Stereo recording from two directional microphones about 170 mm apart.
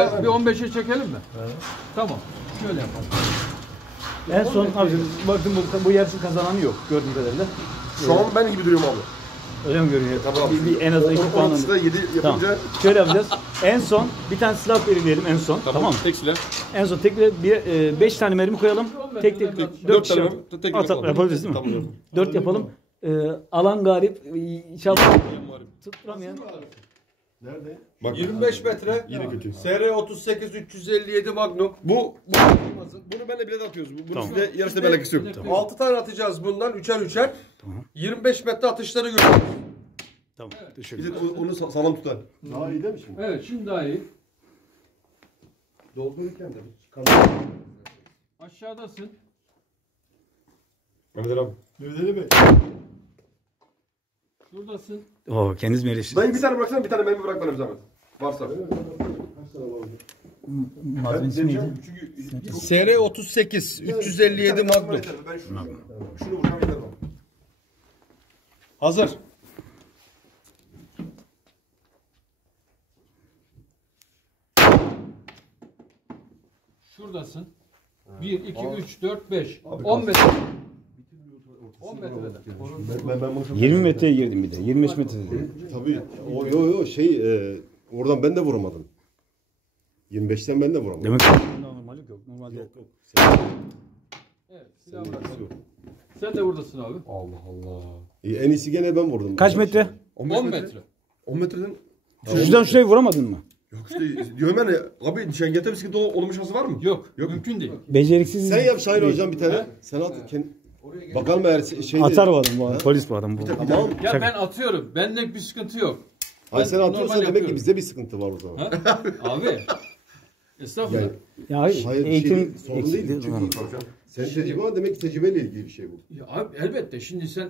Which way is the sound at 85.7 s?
50° right (ahead or behind).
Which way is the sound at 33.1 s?
65° left (ahead or behind).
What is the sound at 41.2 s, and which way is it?
Speech, 90° left.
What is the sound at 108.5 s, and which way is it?
Speech, 55° right (ahead or behind).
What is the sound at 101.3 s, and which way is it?
Speech, 90° right.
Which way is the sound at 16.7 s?
Centre (ahead or behind).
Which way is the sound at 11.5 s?
20° left (ahead or behind).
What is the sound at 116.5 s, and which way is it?
Speech, 45° right (ahead or behind).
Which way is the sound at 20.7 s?
5° right (ahead or behind).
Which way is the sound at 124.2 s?
75° right (ahead or behind).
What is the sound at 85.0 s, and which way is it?
A man's voice, 30° right (ahead or behind).